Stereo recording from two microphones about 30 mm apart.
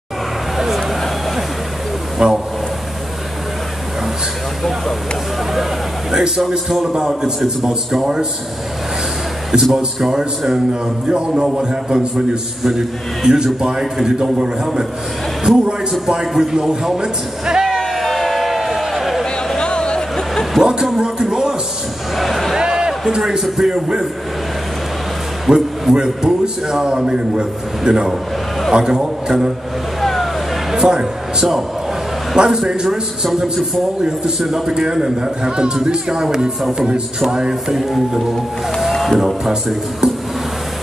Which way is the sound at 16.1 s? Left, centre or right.
Centre.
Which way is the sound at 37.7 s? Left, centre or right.
Centre.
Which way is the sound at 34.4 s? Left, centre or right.
Centre.